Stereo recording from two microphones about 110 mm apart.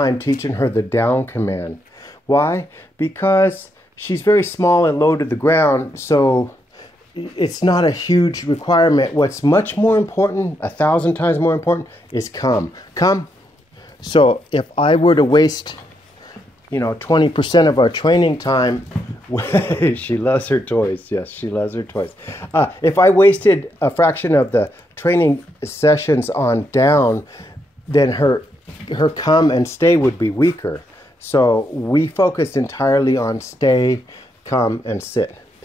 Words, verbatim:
I'm teaching her the down command. Why? Because she's very small and low to the ground, so it's not a huge requirement. What's much more important, a thousand times more important, is come. Come. So if I were to waste, you know, twenty percent of our training time, she loves her toys. Yes, she loves her toys. Uh, if I wasted a fraction of the training sessions on down, then her her come and stay would be weaker. So we focused entirely on stay, come, and sit.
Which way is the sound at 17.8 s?
40° left (ahead or behind).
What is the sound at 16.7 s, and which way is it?
Speech, 25° left (ahead or behind).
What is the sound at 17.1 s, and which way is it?
Speech, 45° left (ahead or behind).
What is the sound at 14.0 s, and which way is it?
Speech, 50° left (ahead or behind).